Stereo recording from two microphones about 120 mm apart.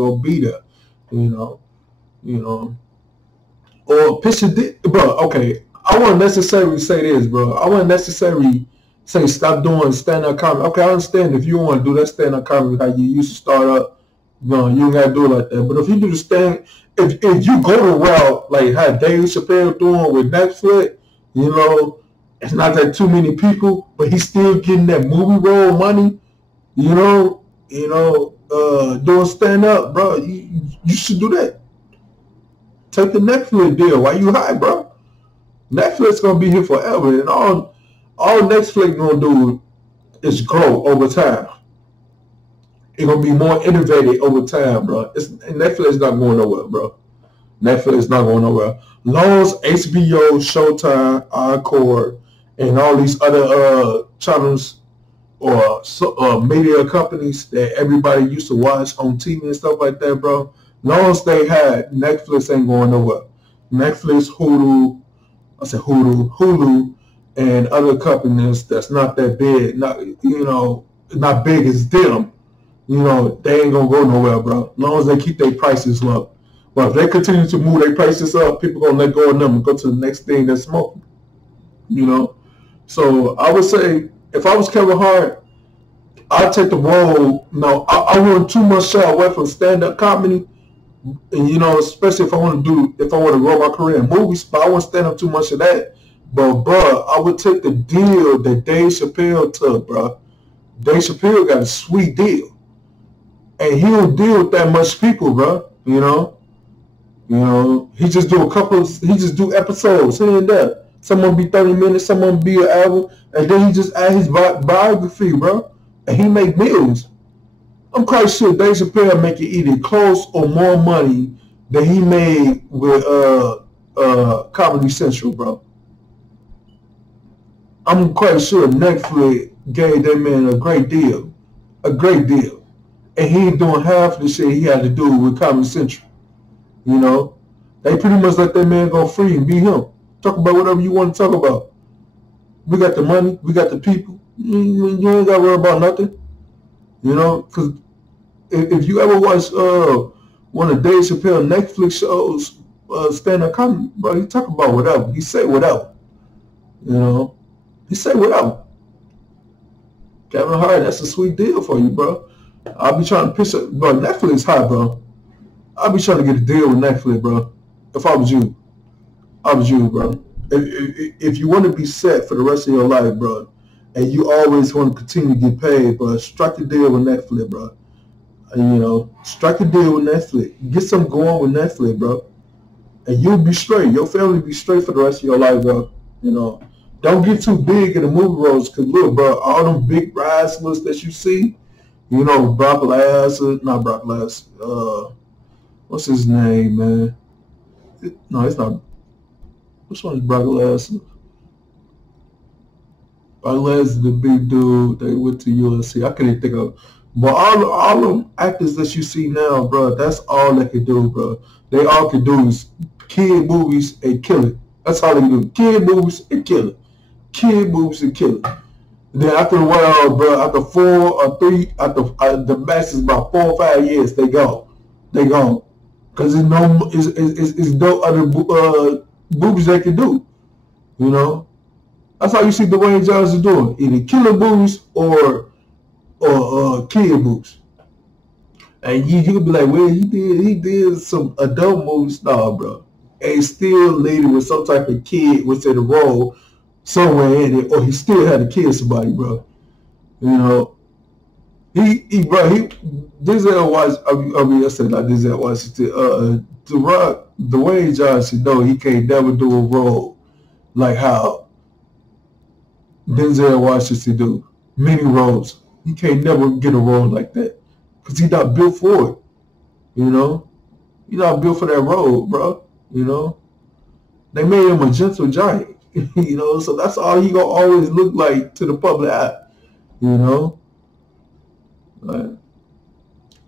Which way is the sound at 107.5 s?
Centre (ahead or behind).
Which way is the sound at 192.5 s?
15° right (ahead or behind).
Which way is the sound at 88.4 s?
5° right (ahead or behind).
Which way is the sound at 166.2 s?
Centre (ahead or behind).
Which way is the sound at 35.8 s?
Centre (ahead or behind).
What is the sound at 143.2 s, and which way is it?
A man's voice, centre (ahead or behind).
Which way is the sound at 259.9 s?
Centre (ahead or behind).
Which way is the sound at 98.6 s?
Centre (ahead or behind).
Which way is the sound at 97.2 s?
5° right (ahead or behind).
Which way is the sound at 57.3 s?
5° right (ahead or behind).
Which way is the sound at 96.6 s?
25° right (ahead or behind).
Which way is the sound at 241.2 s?
35° right (ahead or behind).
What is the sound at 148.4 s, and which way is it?
A man's voice, centre (ahead or behind).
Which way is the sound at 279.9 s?
Centre (ahead or behind).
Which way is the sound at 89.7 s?
Centre (ahead or behind).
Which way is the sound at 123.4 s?
Centre (ahead or behind).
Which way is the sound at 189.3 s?
5° right (ahead or behind).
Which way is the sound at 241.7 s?
Centre (ahead or behind).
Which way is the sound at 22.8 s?
5° right (ahead or behind).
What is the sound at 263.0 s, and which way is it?
A man's voice, centre (ahead or behind).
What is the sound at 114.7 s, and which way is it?
Speech, 20° right (ahead or behind).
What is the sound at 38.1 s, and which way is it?
Speech, 15° right (ahead or behind).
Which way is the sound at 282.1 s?
Centre (ahead or behind).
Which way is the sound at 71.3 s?
5° right (ahead or behind).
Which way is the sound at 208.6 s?
Centre (ahead or behind).